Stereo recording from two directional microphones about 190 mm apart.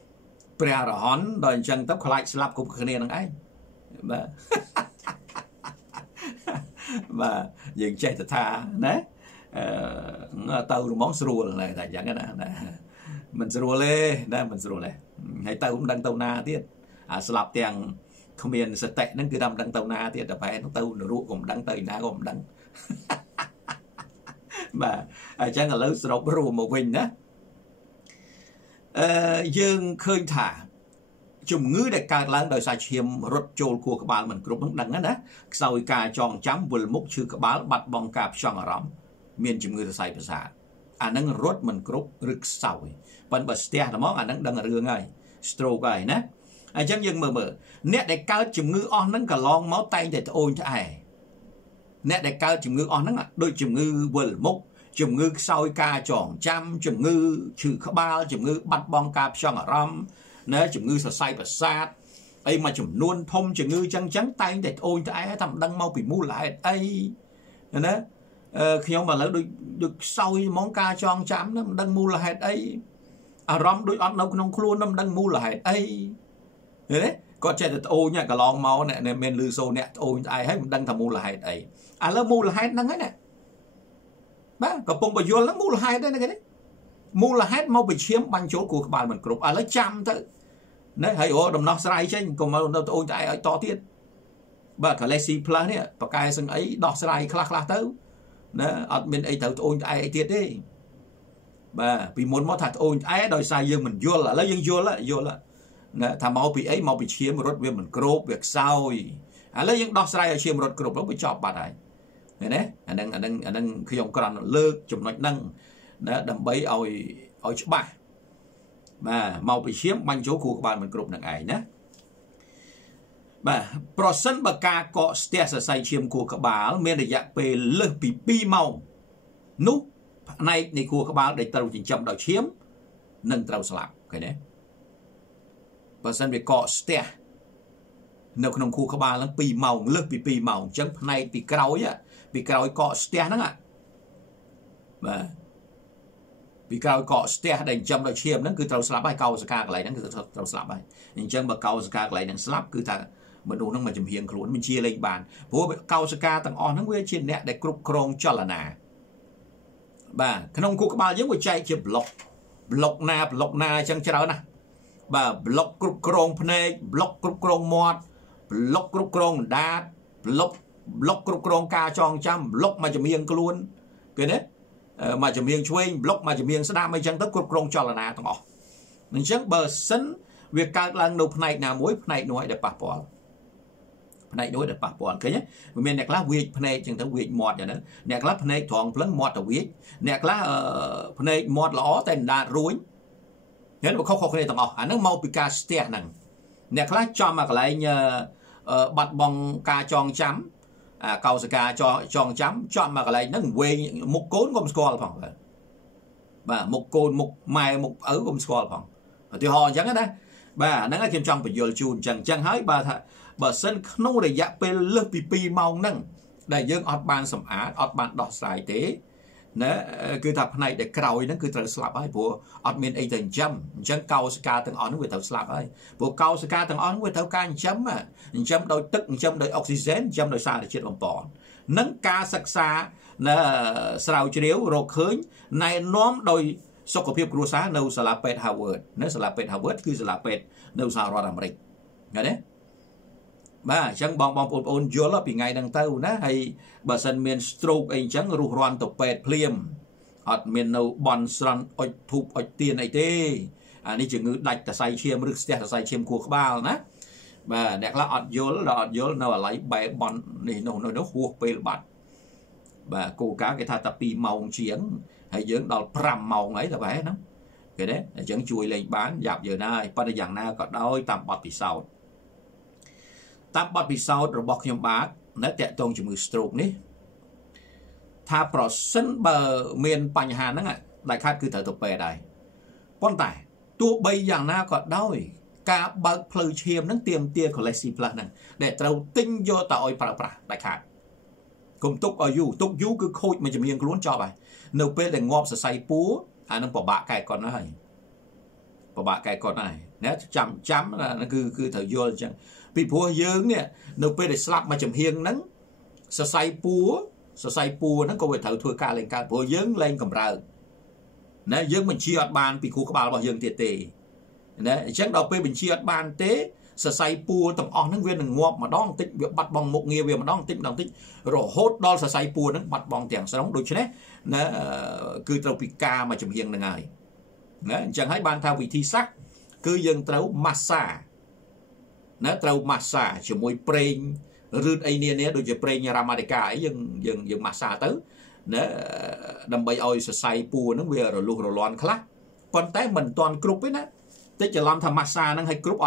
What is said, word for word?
Prea rồi hòn đời chân tóc lại slap cũng khởi niên ấy mà mà dừng chạy thật tha đấy tàu món srul này tại chẳng cái nào mình srul lên đây mình srul lên hay tàu cũng đang tàu na tiết à slap tiền không biết sẽ tệ nó cứ đâm đang tàu na tiết là phải nó tàu nó ruộng cũng đang tây na cũng đang mà chẳng là lớn srop rùa một mình đó dương khơi thả chùm ngư để cài láng đời sai chiêm rốt trôi của các bạn mình cũng đắng đó sau cả tròn chấm vừa múc chữ các bạn bật bong cạp tròn ở rõm miền chùm ngư sai bờ sạt anh đang rốt mình cũng rực sầu vẫn bật stea là món anh đang đang ở rương ngay stroke này nè anh chẳng dừng mờ mờ nét để cao chùm ngư on nắng cả lon máu tay để ôi cho ai nét để cao chùm ngư on nắng đôi chùm ngư vừa múc chùm ngư sau ca tròn chăm chùm ngư chữ các bạn chùm ngư bật bong cạp tròn ở rõm nè chùm ngư sai bờ sạt ấy mà chùm nuôn thông chùm ngư trắng trắng tay để ôi cho ai thầm đang mau bị mua lại ấy nè khi ông mà lấy được được sau món ca tròn chăm nó đang mua lại ấy à rõm đôi ăn đâu không luôn nó đang mua lại ấy đấy có chạy được ô nha cả lon máu nè nè men lư sâu nè ô ai hết đang thầm mua lại ấy à lớp mua lại đang ấy nè bác có bông bờ vô lắm mua lại đây này cái đấy mua là hết mau bị chiếm băng chỗ của các bạn mình cục à lấy trăm thôi đấy hay ô đồng nó sai chứ còn mà đâu ôi tại ở to tiết bà cả Lexi Plus nè và cái sừng ấy đọt sai khla khla tới nè ở bên ấy tới ôi tại tiết đi bà vì muốn mót thật ôi ai đòi sai dương mình vô là lấy dương vô là vô là nè thà mau bị ấy mau bị chiếm một rốt viên mình cục việc sao à lấy dương đọt sai ở chiếm rốt cục nó bị chọc bà này này đấy anh đang anh đang anh đang khi ông còn lơ chụp nói năng đã đâm bấy ôi ôi chú ba mà mau bị chiếm băng chỗ của các bạn mình group này ấy nhé bà percent bậc ca có stress sai chiếm của các bạn miền đại dạng về lơ bị pi màu nút này này của các bạn để tàu chỉnh chậm đào chiếm nâng tàu sạp cái đấy percent về có stress nếu không khu các bạn là pi màu lơ bị pi màu chân này bị kéo á bị kéo có stress đó ạ bà vì cao cọ stea đánh châm đôi chiêm nó cứ tàu slap bay cao ska lại nó cứ tàu slap bay nhưng chân mà cao ska lại nó slap cứ thà mình đủ nó mà chìm hiền khốn mình chia lên bàn bố cao ska tầng on nó quê trên nẹt để cục krong cho là nà bà cái nông cụ các bạn giống với chạy chụp block block na block na chân cho đó nè bà block cục krong pne block cục krong mọt block cục krong đá block block cục krong ca tròn trăm block mà chìm hiền khốn cái đấy mà chấm miếng chui block mà chấm miếng sẽ đam mấy chân tới cột krong cho là na tao ngỏ mình chắc bờ sân việc các lần đầu này là mối này nói để bạc bỏ này đối được bạc bòn cái nhé mình nè lá việt này chẳng tới việt mọt vậy đó nè lá này thòng phấn mọt ở việt nè lá này mọt ló tên đà ruồi nhớ mà không không này tao ngỏ anh nó mau bị ca stea nè nè lá cho mà lại nhờ bật bong ca tròn chấm cầu sờ ca cho tròn chấm cho mà lại nó quê một côn gồm score phòng và một côn một mai một ở gồm score phòng thì họ chẳng đó bà nó kiếm trong phải vô chun chẳng chẳng hái bà thà bà sân không để dạ pe lơ pi pi màu nâng đại dương ọt bàn sầm á ọt bàn đỏ sải tế nè cứ tập này để cày nó cứ tự slap ấy bộ ọt miền ấy từng chấm chẳng cao ska từng on với tự slap ấy bộ cao ska từng on với tự can chấm à chấm đôi tức chấm đôi oxygen chấm đôi xa để chết bằng bòn nâng ca sắc xa nè sào chiếu rồi khơi này nóm đôi sọc của phiêu xá nâu sả pet Harvard nếu sả pet Harvard cứ sả pet nâu sả ra America nghe đấy bà chẳng bong bong ôn ôn vô là bị ngày đằng tàu ná hay bà sân miền stroke anh chẳng ru ron tập pet phim ở miền nâu bòn săn oi thụp oi tiền này tê à ní chừng ngữ đạch ta say chiêm rực xe ta say chiêm cuộc bao ná bà đẹp là ọt vô là ọt vô nào là lấy bài bòn này nó nó nó hùa pe bạt bà cô cá cái tha tập pi màu chiếng hay dưỡng đòn pram màu ấy là vậy nó cái đấy chẳng chui lên bán dạp giờ nay bắt dạng na có đôi tạm bọt bị sau tạm bọt bị sau rồi bọc nhom bát nó tẹt tông chừng stroke ní tha pro sân bờ miền Pành Hà nó đại khát cứ thở tập về đây quan tài tua bay dạng na có đôi cả bậc phơi chiêm nó tiềm tia của lexi plan này để trâu tinh vô tỏi pra pra đại khát cùng túc ở du túc du cứ khôi mà chìm miếng luôn cho bài nấu pe để ngọt say pú à nó bỏ bạ cài con này bỏ bạ cài con này nếu chấm chấm là nó cứ cứ thở vô chẳng vì pua dương nè nấu pe để slap mà chìm hiên nắng say pú say pú nó có về thở thua ca lên ca pua dương lên cầm rờ nè dương mình chia bàn vì khu các bà bảo dương tiệt tề nè chắc đầu pe mình chia bàn tế say pua tầm on nó viên là ngọt mà đong tích việc bắt bằng một nghề việc mà đong tích đong tích rồi hốt đo say pua nó bắt bằng tiền sống đôi chứ đấy nè cứ trâu pika mà chấm hiền là ngày nè chẳng hay ban thao vị thi sắc cứ dân trâu massage nè trâu massage chỉ môi preng rươn ấy nè nè đôi chỉ preng nhà America ấy dân dân dân massage tới nè đâm bay oi say pua nó về rồi luôn rồi loạn khá con té mình toàn group ấy nè tức là làm thằng massage nó hay group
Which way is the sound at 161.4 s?
15° left (ahead or behind).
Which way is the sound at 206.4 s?
15° left (ahead or behind).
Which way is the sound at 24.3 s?
10° left (ahead or behind).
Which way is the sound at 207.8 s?
15° left (ahead or behind).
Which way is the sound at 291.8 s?
15° left (ahead or behind).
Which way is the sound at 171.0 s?
15° left (ahead or behind).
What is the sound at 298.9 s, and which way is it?
Speech, 15° left (ahead or behind).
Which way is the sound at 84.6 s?
15° left (ahead or behind).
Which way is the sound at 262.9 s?
15° left (ahead or behind).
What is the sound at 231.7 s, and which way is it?
Speech, 15° left (ahead or behind).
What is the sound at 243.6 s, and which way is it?
Speech, 15° left (ahead or behind).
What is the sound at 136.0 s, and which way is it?
Speech, 15° left (ahead or behind).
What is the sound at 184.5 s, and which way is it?
A man's voice, 15° left (ahead or behind).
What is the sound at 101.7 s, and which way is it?
Speech, 15° left (ahead or behind).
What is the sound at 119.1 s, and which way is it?
Speech, 10° left (ahead or behind).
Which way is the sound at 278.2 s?
10° left (ahead or behind).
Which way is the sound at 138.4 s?
15° left (ahead or behind).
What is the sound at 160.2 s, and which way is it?
Speech, 15° left (ahead or behind).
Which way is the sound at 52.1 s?
15° left (ahead or behind).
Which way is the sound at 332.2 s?
20° left (ahead or behind).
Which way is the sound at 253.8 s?
15° left (ahead or behind).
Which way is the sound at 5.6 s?
15° left (ahead or behind).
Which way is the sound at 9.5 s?
10° left (ahead or behind).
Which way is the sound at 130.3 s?
10° left (ahead or behind).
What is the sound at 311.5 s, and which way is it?
Speech, 15° left (ahead or behind).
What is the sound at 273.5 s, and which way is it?
A man's voice, 15° left (ahead or behind).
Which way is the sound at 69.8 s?
10° left (ahead or behind).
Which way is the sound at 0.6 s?
15° left (ahead or behind).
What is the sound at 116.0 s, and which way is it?
Speech, 15° left (ahead or behind).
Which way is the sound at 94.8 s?
15° left (ahead or behind).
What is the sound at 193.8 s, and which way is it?
A man's voice, 15° left (ahead or behind).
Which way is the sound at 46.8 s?
10° left (ahead or behind).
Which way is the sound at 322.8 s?
15° left (ahead or behind).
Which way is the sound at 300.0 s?
15° left (ahead or behind).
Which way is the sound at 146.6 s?
15° left (ahead or behind).